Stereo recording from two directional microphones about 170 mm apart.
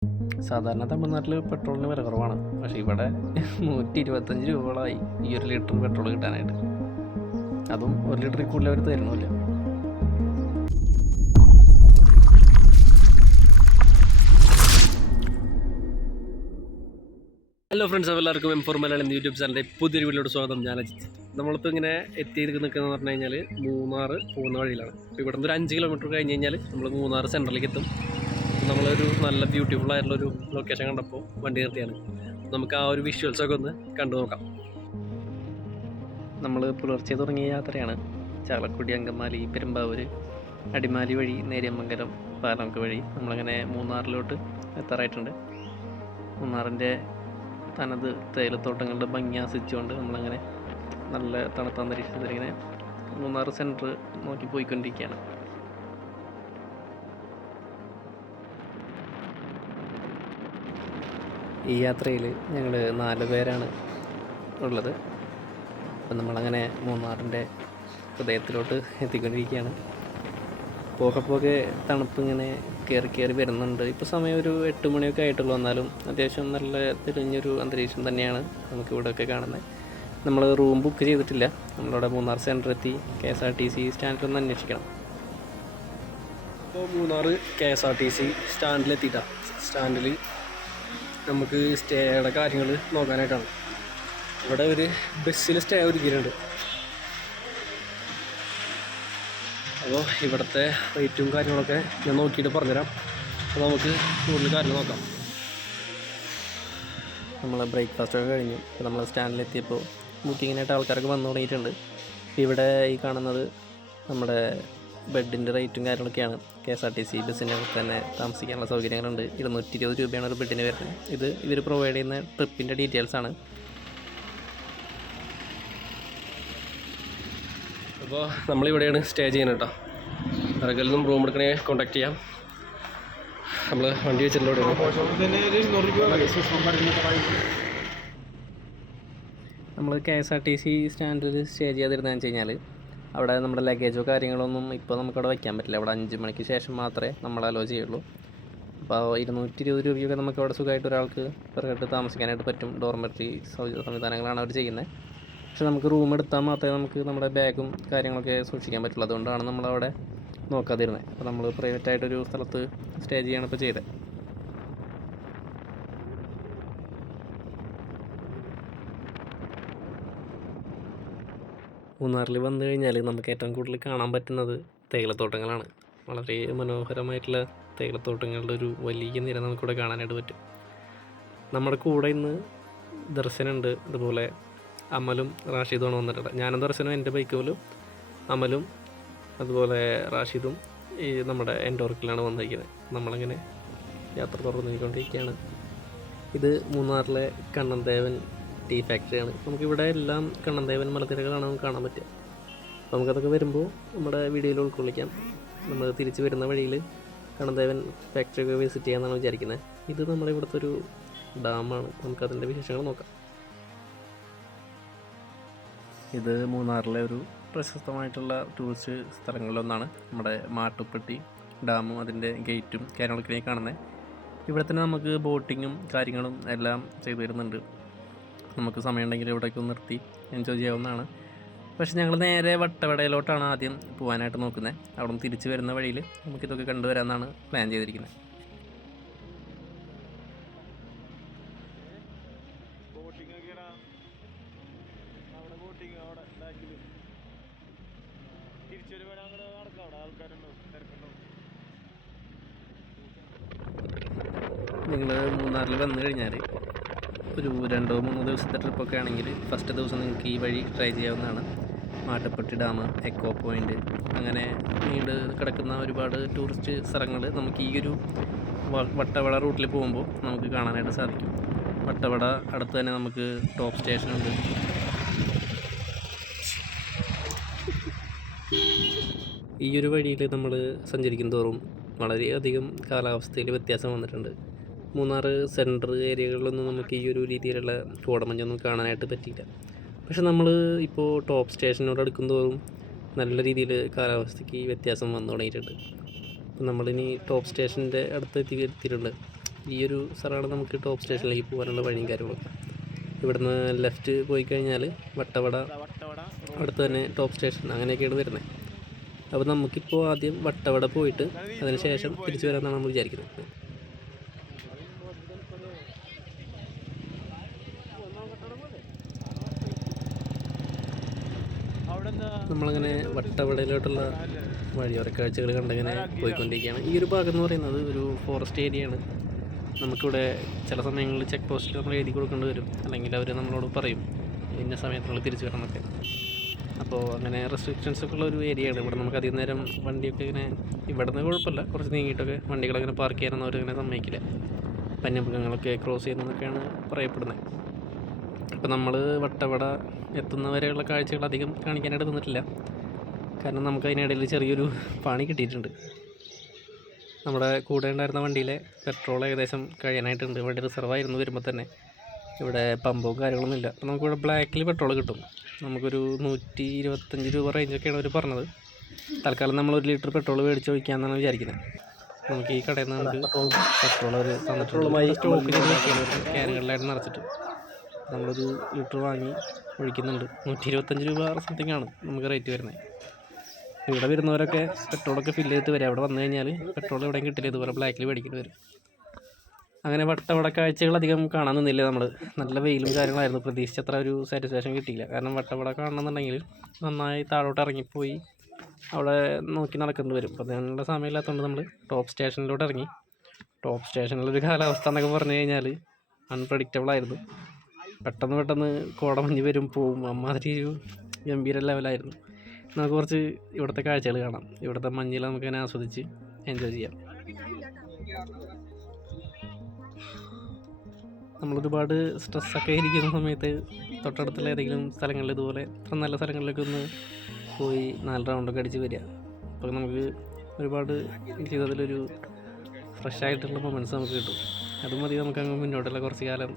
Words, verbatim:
സാധാരണ തമിഴ്നാട്ടിൽ പെട്രോളിന് വില കുറവാണ്, പക്ഷേ ഇവിടെ നൂറ്റി ഇരുപത്തഞ്ച് രൂപകളായി ഈ ഒരു ലിറ്റർ പെട്രോൾ കിട്ടാനായിട്ട്. അതും ഒരു ലിറ്ററിൽ കൂടുതൽ അവർ തരുന്നില്ല. ഹലോ ഫ്രണ്ട്സ്, എല്ലാവർക്കും എം ഫോർ മലയാളം എന്ന യൂട്യൂബ് ചാനലിൻ്റെ പുതിയൊരു വീഡിയോയുടെ സ്വാഗതം. ഞാൻ അജിത്ത്. നമ്മളിപ്പോൾ ഇങ്ങനെ എത്തി നിൽക്കുന്നതെന്ന് പറഞ്ഞു കഴിഞ്ഞാൽ മൂന്നാർ പോകുന്ന വഴിയിലാണ്. അപ്പോൾ ഇവിടെ നിന്ന് ഒരു അഞ്ച് കിലോമീറ്റർ കഴിഞ്ഞ് കഴിഞ്ഞാൽ നമ്മൾ മൂന്നാർ സെൻട്രലിലേക്ക് എത്തും. നമ്മളൊരു നല്ല ബ്യൂട്ടിഫുൾ ആയിട്ടുള്ളൊരു ലൊക്കേഷൻ കണ്ടപ്പോൾ വണ്ടി നിർത്തിയാണ്. നമുക്ക് ആ ഒരു വിഷ്വൽസൊക്കെ ഒന്ന് കണ്ടു നോക്കാം. നമ്മൾ പുലർച്ചെ തുടങ്ങിയ യാത്രയാണ്. ചാലക്കുടി, അങ്കമാലി, പെരുമ്പാവൂർ, അടിമാലി വഴി നേര്യമംഗലം, പാലമുക്ക് വഴി നമ്മളങ്ങനെ മൂന്നാറിലോട്ട് എത്താറായിട്ടുണ്ട്. മൂന്നാറിൻ്റെ തനത് തേയിലത്തോട്ടങ്ങളുടെ ഭംഗി ആസ്വദിച്ചുകൊണ്ട് നമ്മളങ്ങനെ നല്ല തണുത്ത അന്തരീക്ഷത്തിൽ ഇങ്ങനെ മൂന്നാർ സെൻറ്റർ നോക്കി പോയിക്കൊണ്ടിരിക്കുകയാണ്. ഈ യാത്രയിൽ ഞങ്ങൾ നാല് പേരാണ് ഉള്ളത്. അപ്പം നമ്മളങ്ങനെ മൂന്നാറിൻ്റെ ഹൃദയത്തിലോട്ട് എത്തിക്കൊണ്ടിരിക്കുകയാണ്. പോകെ പോകെ തണുപ്പ് ഇങ്ങനെ കയറി കയറി വരുന്നുണ്ട്. ഇപ്പോൾ സമയം ഒരു എട്ട് മണിയൊക്കെ ആയിട്ടുള്ളൂ. എന്നാലും അത്യാവശ്യം നല്ല തെളിഞ്ഞൊരു അന്തരീക്ഷം തന്നെയാണ് നമുക്ക് ഇവിടെയൊക്കെ കാണുന്നത്. നമ്മൾ റൂം ബുക്ക് ചെയ്തിട്ടില്ല. നമ്മളിവിടെ മൂന്നാർ സെൻറ്റർ എത്തി K S R T C സ്റ്റാൻഡിലൊന്ന് അന്വേഷിക്കണം. ഇപ്പോൾ Munnar K S R T C സ്റ്റാൻഡിലെത്തിയിട്ടാണ്. സ്റ്റാൻഡിൽ നമുക്ക് സ്റ്റേയുടെ കാര്യങ്ങൾ നോക്കാനായിട്ടാണ്. ഇവിടെ ഒരു ബസ്സിൽ സ്റ്റേ ഒരുക്കിയിട്ടുണ്ട്. അപ്പോൾ ഇവിടുത്തെ റേറ്റും കാര്യങ്ങളൊക്കെ ഞാൻ നോക്കിയിട്ട് പറഞ്ഞുതരാം. അപ്പോൾ നമുക്ക് കൂടുതൽ കാര്യങ്ങൾ നോക്കാം. നമ്മൾ ബ്രേക്ക്ഫാസ്റ്റൊക്കെ കഴിഞ്ഞു. ഇപ്പോൾ നമ്മൾ സ്റ്റാൻഡിലെത്തിയപ്പോൾ ബുക്കിങ്ങിനായിട്ട് ആൾക്കാരൊക്കെ വന്നു തുടങ്ങിയിട്ടുണ്ട്. ഇവിടെ ഈ കാണുന്നത് നമ്മുടെ ബെഡിൻ്റെ റേറ്റും കാര്യങ്ങളൊക്കെയാണ്. K S R T C ബസ്സിൻ്റെ അകത്ത് തന്നെ താമസിക്കാനുള്ള സൗകര്യങ്ങളുണ്ട്. ഇരുന്നൂറ്റി ഇരുപത് രൂപയാണ് ഒരു ബെഡിന് വരുന്നത്. ഇത് ഇവർ പ്രൊവൈഡ് ചെയ്യുന്ന ട്രിപ്പിൻ്റെ ഡീറ്റെയിൽസാണ്. അപ്പോൾ നമ്മളിവിടെയാണ് സ്റ്റേ ചെയ്യുന്നത് കേട്ടോ. ആരെങ്കിലും നിന്നും റൂം എടുക്കണേ കോൺടാക്ട് ചെയ്യാം. നമ്മൾ വണ്ടി വെച്ചിട്ടുണ്ട്. നമ്മൾ K S R T C സ്റ്റാൻഡിൽ സ്റ്റേ ചെയ്യാതിരുന്നതെന്ന് വെച്ച് കഴിഞ്ഞാൽ അവിടെ നമ്മുടെ ലഗേജോ കാര്യങ്ങളൊന്നും ഇപ്പോൾ നമുക്കവിടെ വയ്ക്കാൻ പറ്റില്ല. അവിടെ അഞ്ച് മണിക്ക് ശേഷം മാത്രമേ നമ്മൾ അലോ ചെയ്യുള്ളൂ. അപ്പോൾ ഇരുന്നൂറ്റി ഇരുപത് രൂപയൊക്കെ നമുക്ക് അവിടെ സുഖമായിട്ട് ഒരാൾക്ക് പെർഹെഡ് താമസിക്കാനായിട്ട് പറ്റും. ഡോർമെറ്ററി സൗകര്യ സംവിധാനങ്ങളാണ് അവർ ചെയ്യുന്നത്. പക്ഷെ നമുക്ക് റൂം എടുത്താൽ മാത്രമേ നമുക്ക് നമ്മുടെ ബാഗും കാര്യങ്ങളൊക്കെ സൂക്ഷിക്കാൻ പറ്റുള്ളൂ. അതുകൊണ്ടാണ് നമ്മളവിടെ നോക്കാതിരുന്നത്. അപ്പോൾ നമ്മൾ പ്രൈവറ്റായിട്ടൊരു സ്ഥലത്ത് സ്റ്റേ ചെയ്യാണ് ഇപ്പോൾ ചെയ്തത്. മൂന്നാറിൽ വന്നു കഴിഞ്ഞാൽ നമുക്ക് ഏറ്റവും കൂടുതൽ കാണാൻ പറ്റുന്നത് തേയിലത്തോട്ടങ്ങളാണ്. വളരെ മനോഹരമായിട്ടുള്ള തേയിലത്തോട്ടങ്ങളുടെ ഒരു വലിയ നിര നമുക്കിവിടെ കാണാനായിട്ട് പറ്റും. നമ്മുടെ കൂടെ ഇന്ന് ദർശനുണ്ട്. അതുപോലെ അമലും റാഷിദുമാണ് വന്നിട്ടുള്ളത്. ഞാനും ദർശനും എൻ്റെ ബൈക്കിലും, അമലും അതുപോലെ റാഷിദും ഈ നമ്മുടെ എൻഡോർക്കിലാണ് വന്നിരിക്കുന്നത്. നമ്മളങ്ങനെ യാത്ര തുടർന്നുകൊണ്ടിരിക്കുകയാണ്. ഇത് മൂന്നാറിലെ കണ്ണൻദേവൻ ടീ ഫാക്ടറിയാണ്. നമുക്കിവിടെ എല്ലാം കണ്ണൻദേവൻ മലനിരകളാണ് നമുക്ക് കാണാൻ പറ്റുക. നമുക്കതൊക്കെ വരുമ്പോൾ നമ്മുടെ വീഡിയോയിൽ ഉൾക്കൊള്ളിക്കാം. നമ്മൾ തിരിച്ച് വരുന്ന വഴിയിൽ കണ്ണൻദേവൻ ഫാക്ടറിയൊക്കെ വിസിറ്റ് ചെയ്യാമെന്നാണ് വിചാരിക്കുന്നത്. ഇത് നമ്മുടെ ഇവിടുത്തെ ഒരു ഡാമാണ്. നമുക്കതിൻ്റെ വിശേഷങ്ങൾ നോക്കാം. ഇത് മൂന്നാറിലെ ഒരു പ്രശസ്തമായിട്ടുള്ള ടൂറിസ്റ്റ് സ്ഥലങ്ങളിലൊന്നാണ്. നമ്മുടെ മാട്ടുപ്പെട്ടി ഡാമും അതിൻ്റെ ഗേറ്റും കാര്യങ്ങളൊക്കെ കാണുന്നത്. ഇവിടെ തന്നെ നമുക്ക് ബോട്ടിങ്ങും കാര്യങ്ങളും എല്ലാം ചെയ്തു വരുന്നുണ്ട്. നമുക്ക് സമയമുണ്ടെങ്കിൽ ഇവിടേക്ക് ഒന്ന് നിർത്തി എൻജോയ് ചെയ്യാവുന്നതാണ്. പക്ഷേ ഞങ്ങൾ നേരെ വട്ടവടയിലോട്ടാണ് ആദ്യം പോകാനായിട്ട് നോക്കുന്നത്. അവിടെ നിന്ന് തിരിച്ച് വരുന്ന വഴിയിൽ നമുക്കിതൊക്കെ കണ്ടുവരാമെന്നാണ് പ്ലാൻ ചെയ്തിരിക്കുന്നത്. നിങ്ങൾ മൂന്നാറിൽ വന്നു കഴിഞ്ഞാൽ ഒരു രണ്ടോ മൂന്നോ ദിവസത്തെ ട്രിപ്പൊക്കെ ആണെങ്കിൽ ഫസ്റ്റ് ദിവസം നിങ്ങൾക്ക് ഈ വഴി ട്രൈ ചെയ്യാവുന്നതാണ്. മാട്ടപ്പെട്ടി ഡാം, എക്കോ പോയിൻ്റ്, അങ്ങനെ നീണ്ട് കിടക്കുന്ന ഒരുപാട് ടൂറിസ്റ്റ് സ്ഥലങ്ങൾ നമുക്ക് ഈ ഒരു വട്ടവട റൂട്ടിൽ പോകുമ്പോൾ നമുക്ക് കാണാനായിട്ട് സാധിക്കും. വട്ടവട അടുത്ത് തന്നെ നമുക്ക് ടോപ്പ് സ്റ്റേഷനുണ്ട്. ഈ ഒരു വഴിയിൽ നമ്മൾ സഞ്ചരിക്കും തോറും വളരെയധികം കാലാവസ്ഥയിൽ വ്യത്യാസം വന്നിട്ടുണ്ട്. മൂന്നാർ സെൻട്രൽ ഏരിയകളിലൊന്നും നമുക്ക് ഈ ഒരു രീതിയിലുള്ള കോടമഞ്ഞൊന്നും കാണാനായിട്ട് പറ്റിയില്ല. പക്ഷെ നമ്മൾ ഇപ്പോൾ ടോപ്പ് സ്റ്റേഷനോട് അടുക്കും തോറും നല്ല രീതിയിൽ കാലാവസ്ഥയ്ക്ക് വ്യത്യാസം വന്നു തുടങ്ങിയിട്ടുണ്ട്. അപ്പോൾ നമ്മളിനി ടോപ്പ് സ്റ്റേഷൻ്റെ അടുത്ത് എത്തി എത്തിയിട്ടുണ്ട്. ഈ ഒരു സ്ഥലമാണ് നമുക്ക് ടോപ്പ് സ്റ്റേഷനിലേക്ക് പോകാനുള്ള വഴിയും കാര്യങ്ങളൊക്കെ. ഇവിടുന്ന് ലെഫ്റ്റ് പോയി കഴിഞ്ഞാൽ വട്ടവട അടുത്ത് തന്നെ ടോപ്പ് സ്റ്റേഷൻ അങ്ങനെയൊക്കെയാണ് വരുന്നത്. അപ്പോൾ നമുക്കിപ്പോൾ ആദ്യം വട്ടവട പോയിട്ട് അതിന് ശേഷം തിരിച്ചു വരാമെന്നാണ് നമ്മൾ വിചാരിക്കുന്നത്. നമ്മളങ്ങനെ വട്ടവടയിലോട്ടുള്ള വഴിയോര കാഴ്ചകൾ കണ്ടിങ്ങനെ പോയിക്കൊണ്ടിരിക്കുകയാണ്. ഈ ഒരു ഭാഗം എന്ന് പറയുന്നത് ഒരു ഫോറസ്റ്റ് ഏരിയയാണ്. നമുക്കിവിടെ ചില സമയങ്ങളിൽ ചെക്ക് പോസ്റ്റിൽ നമ്മൾ എഴുതി കൊടുക്കേണ്ടി വരും, അല്ലെങ്കിൽ അവർ നമ്മളോട് പറയും ഇന്ന സമയത്തുള്ള തിരിച്ചു വരണമെന്നൊക്കെ. അപ്പോൾ അങ്ങനെ റെസ്ട്രിക്ഷൻസ് ഒക്കെ ഉള്ള ഒരു ഏരിയയാണ്. ഇവിടെ നമുക്ക് അധികം നേരം വണ്ടിയൊക്കെ ഇങ്ങനെ ഇവിടെ നിന്ന് കുഴപ്പമില്ല, കുറച്ച് നീങ്ങിയിട്ടൊക്കെ വണ്ടികളങ്ങനെ പാർക്ക് ചെയ്യാനൊന്നും അവരങ്ങനെ സമ്മതിക്കില്ല. വന്യമൃഗങ്ങളൊക്കെ ക്രോസ് ചെയ്യുന്നതൊക്കെയാണ് പറയപ്പെടുന്നത്. അപ്പോൾ നമ്മൾ വട്ടവട എത്തുന്നവരെയുള്ള കാഴ്ചകൾ അധികം കാണിക്കാനായിട്ട് തന്നിട്ടില്ല, കാരണം നമുക്ക് അതിനിടയിൽ ചെറിയൊരു പണി കിട്ടിയിട്ടുണ്ട്. നമ്മുടെ കൂടെ ഉണ്ടായിരുന്ന വണ്ടിയിലെ പെട്രോൾ ഏകദേശം കഴിയാനായിട്ടുണ്ട്. വണ്ടി റിസർവായിരുന്നു വരുമ്പോൾ തന്നെ. ഇവിടെ പമ്പും കാര്യങ്ങളൊന്നും ഇല്ല. അപ്പോൾ നമുക്കിവിടെ ബ്ലാക്കിൽ പെട്രോൾ കിട്ടും. നമുക്കൊരു നൂറ്റി ഇരുപത്തഞ്ച് രൂപ റേഞ്ചൊക്കെയാണ് അവർ പറഞ്ഞത്. തൽക്കാലം നമ്മൾ ഒരു ലിറ്റർ പെട്രോൾ മേടിച്ച് ഒഴിക്കാമെന്നാണ് വിചാരിക്കുന്നത്. നമുക്ക് ഈ കടയിൽ നിന്ന് നമുക്ക് പെട്രോൾ അവർ തന്നിട്ടുള്ള സ്റ്റോക്കിൽ ക്യാനുകളിലായിട്ട് നിറച്ചിട്ട് നമ്മളൊരു ലിറ്റർ വാങ്ങി ഒഴിക്കുന്നുണ്ട്. നൂറ്റി ഇരുപത്തഞ്ച് രൂപ സംതിങ് ആണ് നമുക്ക് റേറ്റ് വരുന്നത്. ഇവിടെ വരുന്നവരൊക്കെ പെട്രോളൊക്കെ ഫില്ല് ചെയ്തിട്ട് വരും. അവിടെ വന്നു കഴിഞ്ഞാൽ പെട്രോൾ എവിടെയും കിട്ടില്ല, ഇതുപോലെ ബ്ലാക്കിൽ മേടിക്കേണ്ടി വരും. അങ്ങനെ വട്ടവട കാഴ്ചകൾ അധികം കാണാൻ നിന്നില്ല നമ്മൾ. നല്ല വെയിലും കാര്യങ്ങളായിരുന്നു. പ്രതീക്ഷിച്ചത്ര ഒരു സാറ്റിസ്ഫാക്ഷൻ കിട്ടിയില്ല. കാരണം വട്ടവട കാണണമെന്നുണ്ടെങ്കിൽ നന്നായി താഴോട്ട് ഇറങ്ങിപ്പോയി അവിടെ നോക്കി നടക്കേണ്ടി വരും. അപ്പോൾ അതിനുള്ള സമയമില്ലാത്തതുകൊണ്ട് നമ്മൾ ടോപ്പ് സ്റ്റേഷനിലോട്ട് ഇറങ്ങി. ടോപ്പ് സ്റ്റേഷനിലൊരു കാലാവസ്ഥ എന്നൊക്കെ പറഞ്ഞു കഴിഞ്ഞാൽ അൺപ്രഡിക്റ്റബിൾ ആയിരുന്നു. പെട്ടെന്ന് പെട്ടെന്ന് കോടമഞ്ഞ് വരും പോവും, അമ്മാതിരി ഒരു ഗംഭീര ലെവലായിരുന്നു. നമുക്ക് കുറച്ച് ഇവിടുത്തെ കാഴ്ചകൾ കാണാം. ഇവിടുത്തെ മഞ്ഞിൽ നമുക്കതിനെ ആസ്വദിച്ച് എൻജോയ് ചെയ്യാം. നമ്മളൊരുപാട് സ്ട്രെസ്സൊക്കെ ഇരിക്കുന്ന സമയത്ത് തൊട്ടടുത്തുള്ള ഏതെങ്കിലും സ്ഥലങ്ങളിൽ ഇതുപോലെ ഇത്ര നല്ല സ്ഥലങ്ങളിലേക്ക് ഒന്ന് പോയി നാല് റൗണ്ടൊക്കെ അടിച്ച് വരിക. അപ്പോൾ നമുക്ക് ഒരുപാട് ജീവിതത്തിലൊരു ഫ്രഷ് ആയിട്ടുള്ള മൊമെൻറ്റ്സ് നമുക്ക് കിട്ടും. അത് മതി നമുക്ക് അങ്ങ് മുന്നോട്ടുള്ള കുറച്ച് കാലം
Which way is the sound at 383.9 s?
5° left (ahead or behind).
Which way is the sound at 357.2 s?
15° left (ahead or behind).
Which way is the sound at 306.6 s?
20° left (ahead or behind).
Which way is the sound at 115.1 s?
10° left (ahead or behind).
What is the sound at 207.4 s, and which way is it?
Speech, 15° left (ahead or behind).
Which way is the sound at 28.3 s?
30° left (ahead or behind).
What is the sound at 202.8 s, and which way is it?
Speech, 15° left (ahead or behind).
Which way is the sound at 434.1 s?
Centre (ahead or behind).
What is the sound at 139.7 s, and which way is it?
A man's voice, 20° left (ahead or behind).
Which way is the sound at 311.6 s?
20° left (ahead or behind).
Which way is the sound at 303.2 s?
20° left (ahead or behind).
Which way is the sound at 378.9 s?
Centre (ahead or behind).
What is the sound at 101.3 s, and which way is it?
Speech, 15° left (ahead or behind).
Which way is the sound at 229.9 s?
15° left (ahead or behind).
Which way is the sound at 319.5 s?
40° right (ahead or behind).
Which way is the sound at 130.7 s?
5° left (ahead or behind).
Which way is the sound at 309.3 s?
25° left (ahead or behind).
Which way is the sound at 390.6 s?
10° left (ahead or behind).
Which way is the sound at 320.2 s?
80° right.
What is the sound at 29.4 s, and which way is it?
Speech, centre (ahead or behind).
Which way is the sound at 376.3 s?
5° left (ahead or behind).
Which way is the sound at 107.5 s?
15° left (ahead or behind).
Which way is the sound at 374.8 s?
15° left (ahead or behind).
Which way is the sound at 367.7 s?
5° left (ahead or behind).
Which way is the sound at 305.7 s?
10° left (ahead or behind).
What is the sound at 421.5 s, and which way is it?
Speech, 15° left (ahead or behind).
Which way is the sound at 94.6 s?
15° left (ahead or behind).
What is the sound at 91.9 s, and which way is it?
Speech, 15° left (ahead or behind).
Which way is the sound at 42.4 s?
15° left (ahead or behind).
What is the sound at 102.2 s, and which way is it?
Speech, 25° left (ahead or behind).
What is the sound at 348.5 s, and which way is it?
A man's voice, 15° left (ahead or behind).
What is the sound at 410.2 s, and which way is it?
Speech, 15° left (ahead or behind).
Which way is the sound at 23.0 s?
5° right (ahead or behind).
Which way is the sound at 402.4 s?
Centre (ahead or behind).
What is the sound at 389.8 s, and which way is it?
Speech, 15° left (ahead or behind).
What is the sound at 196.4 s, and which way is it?
Speech, 20° left (ahead or behind).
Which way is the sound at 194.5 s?
25° left (ahead or behind).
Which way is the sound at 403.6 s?
10° left (ahead or behind).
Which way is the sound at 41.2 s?
45° right (ahead or behind).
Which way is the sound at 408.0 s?
10° left (ahead or behind).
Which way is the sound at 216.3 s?
20° left (ahead or behind).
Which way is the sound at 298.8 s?
20° left (ahead or behind).